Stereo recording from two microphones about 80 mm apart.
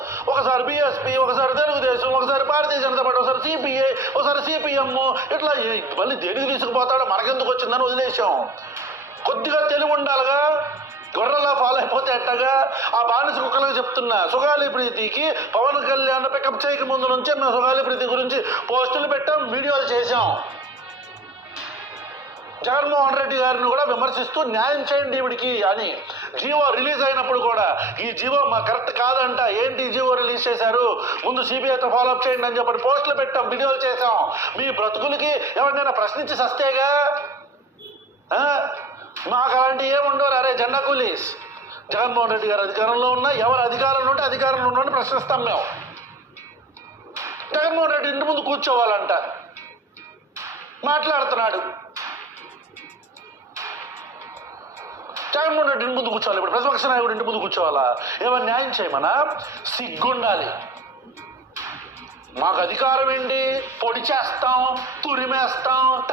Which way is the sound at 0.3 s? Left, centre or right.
Right.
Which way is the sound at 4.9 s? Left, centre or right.
Right.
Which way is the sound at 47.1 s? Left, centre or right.
Right.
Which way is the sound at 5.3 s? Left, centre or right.
Right.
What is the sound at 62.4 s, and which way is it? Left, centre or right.
A man's voice, right.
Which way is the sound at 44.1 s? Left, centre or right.
Right.